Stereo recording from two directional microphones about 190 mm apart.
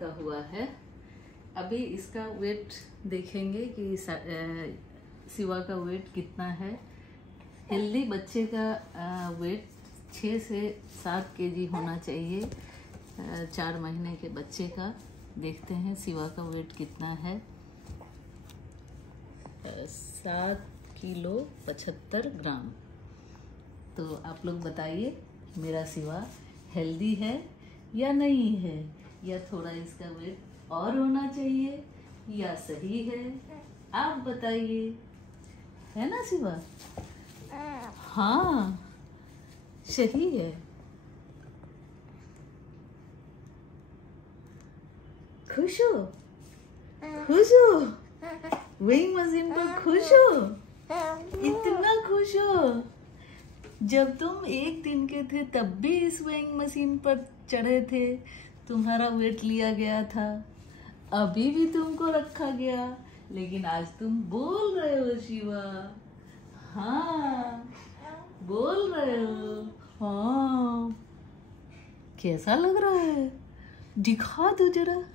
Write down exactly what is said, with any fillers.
हुआ है। अभी इसका वेट देखेंगे कि शिवा का वेट कितना है। हेल्दी बच्चे का वेट छः से सात केजी होना चाहिए। चार महीने के बच्चे का देखते हैं शिवा का वेट कितना है। सात किलो पचहत्तर ग्राम। तो आप लोग बताइए मेरा शिवा हेल्दी है या नहीं है, या थोड़ा इसका वेट और होना चाहिए, या सही है, आप बताइए, है ना शिवा? हाँ सही है। खुश हो, खुश हो, वेइंग मशीन पर खुश हो, इतना खुश हो। जब तुम एक दिन के थे तब भी इस वेइंग मशीन पर चढ़े थे, तुम्हारा वेट लिया गया था, अभी भी तुमको रखा गया, लेकिन आज तुम बोल रहे हो शिवा। हाँ बोल रहे हो। हाँ कैसा लग रहा है, दिखा दो जरा।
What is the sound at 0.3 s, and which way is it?
Speech, centre (ahead or behind).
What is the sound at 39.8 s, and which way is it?
A woman's voice, 30° left (ahead or behind).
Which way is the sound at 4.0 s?
5° left (ahead or behind).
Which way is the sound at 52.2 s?
40° left (ahead or behind).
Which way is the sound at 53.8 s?
35° left (ahead or behind).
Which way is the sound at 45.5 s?
40° left (ahead or behind).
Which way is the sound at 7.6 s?
5° left (ahead or behind).